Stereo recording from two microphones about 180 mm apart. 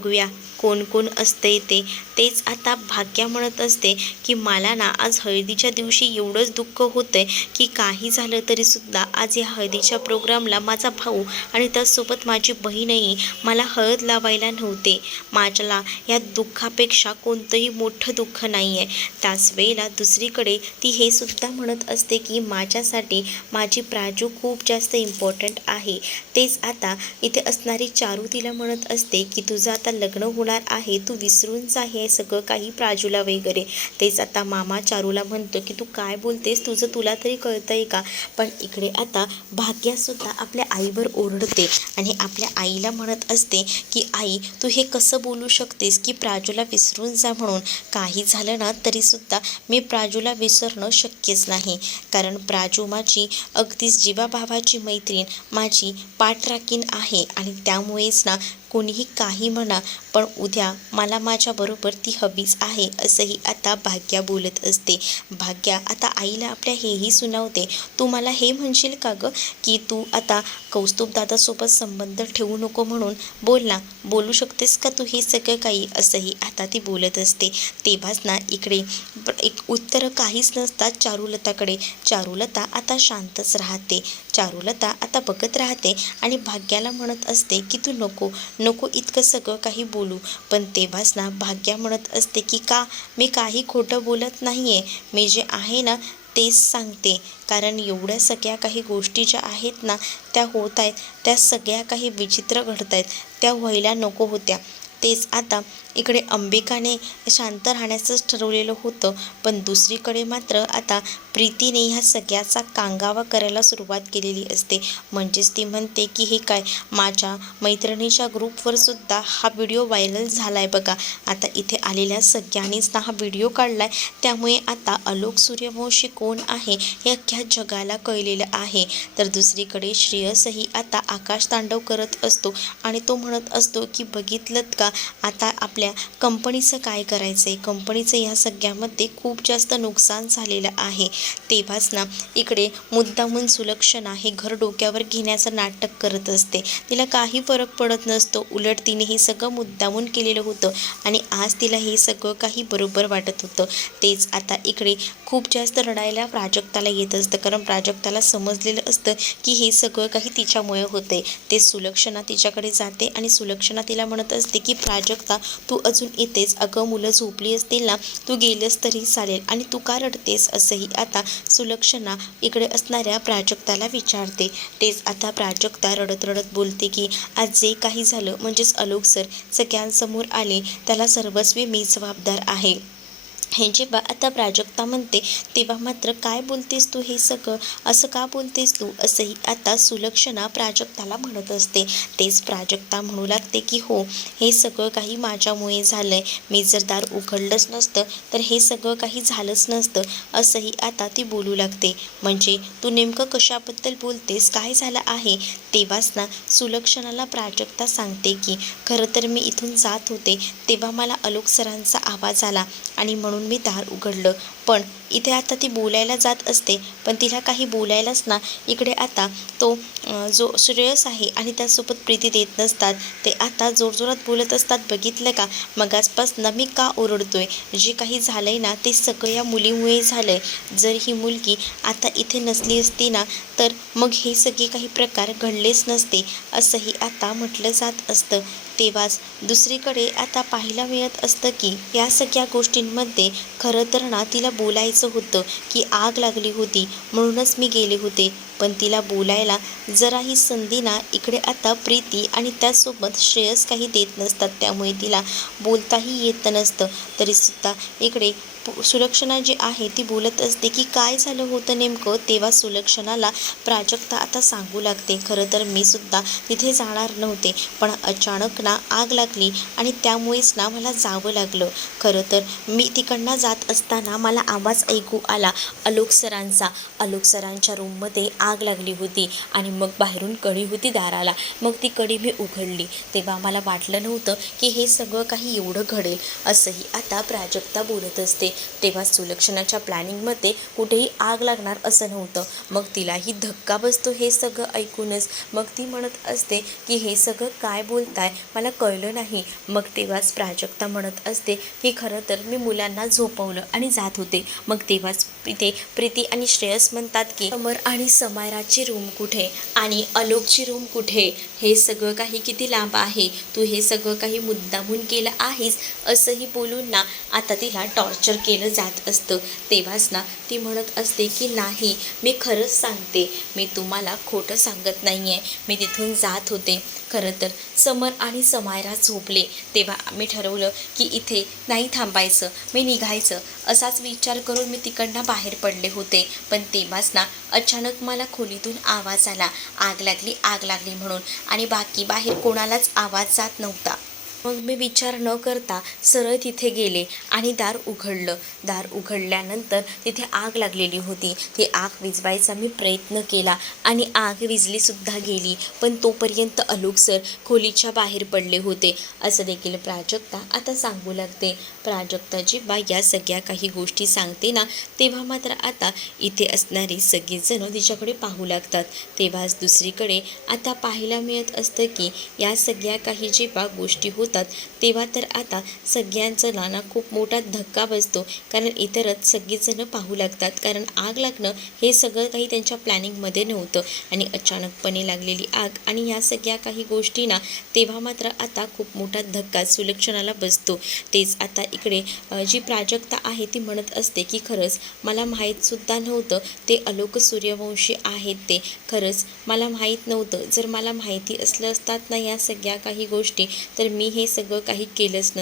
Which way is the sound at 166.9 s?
10° left (ahead or behind).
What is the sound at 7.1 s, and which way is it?
A woman's voice, 5° left (ahead or behind).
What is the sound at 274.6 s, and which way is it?
A woman's voice, 5° left (ahead or behind).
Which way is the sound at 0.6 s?
45° left (ahead or behind).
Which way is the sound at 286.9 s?
5° right (ahead or behind).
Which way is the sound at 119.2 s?
10° left (ahead or behind).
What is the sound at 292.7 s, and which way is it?
A woman's voice, 5° right (ahead or behind).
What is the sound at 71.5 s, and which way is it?
A woman's voice, 10° left (ahead or behind).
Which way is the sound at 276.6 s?
40° right (ahead or behind).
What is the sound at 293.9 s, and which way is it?
A woman's voice, 30° right (ahead or behind).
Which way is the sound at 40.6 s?
10° left (ahead or behind).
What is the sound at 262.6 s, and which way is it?
A woman's voice, 10° left (ahead or behind).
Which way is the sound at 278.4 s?
15° right (ahead or behind).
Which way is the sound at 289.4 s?
10° right (ahead or behind).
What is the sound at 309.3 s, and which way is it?
A woman's voice, 5° left (ahead or behind).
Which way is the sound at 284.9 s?
15° left (ahead or behind).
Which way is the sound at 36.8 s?
10° left (ahead or behind).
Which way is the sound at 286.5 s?
10° left (ahead or behind).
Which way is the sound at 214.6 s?
10° left (ahead or behind).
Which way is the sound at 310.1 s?
5° right (ahead or behind).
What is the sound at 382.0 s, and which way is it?
A woman's voice, 30° left (ahead or behind).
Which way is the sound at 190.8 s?
20° left (ahead or behind).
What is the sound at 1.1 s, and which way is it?
A woman's voice, 10° left (ahead or behind).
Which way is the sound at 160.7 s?
10° left (ahead or behind).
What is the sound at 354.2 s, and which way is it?
A woman's voice, 5° left (ahead or behind).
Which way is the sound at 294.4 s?
10° right (ahead or behind).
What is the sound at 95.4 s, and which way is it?
A woman's voice, 10° left (ahead or behind).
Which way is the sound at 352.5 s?
25° right (ahead or behind).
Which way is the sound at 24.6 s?
10° left (ahead or behind).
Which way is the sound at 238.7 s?
10° left (ahead or behind).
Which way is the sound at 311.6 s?
5° left (ahead or behind).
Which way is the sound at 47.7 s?
10° left (ahead or behind).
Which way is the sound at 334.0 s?
Centre (ahead or behind).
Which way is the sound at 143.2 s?
5° left (ahead or behind).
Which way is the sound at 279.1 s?
25° right (ahead or behind).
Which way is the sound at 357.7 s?
25° left (ahead or behind).